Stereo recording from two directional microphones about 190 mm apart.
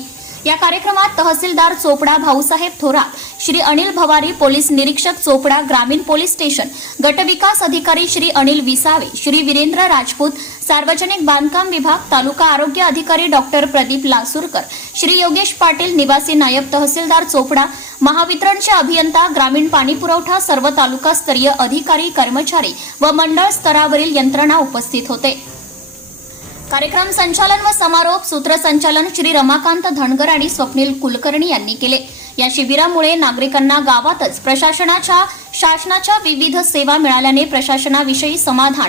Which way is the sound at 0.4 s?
15° right (ahead or behind).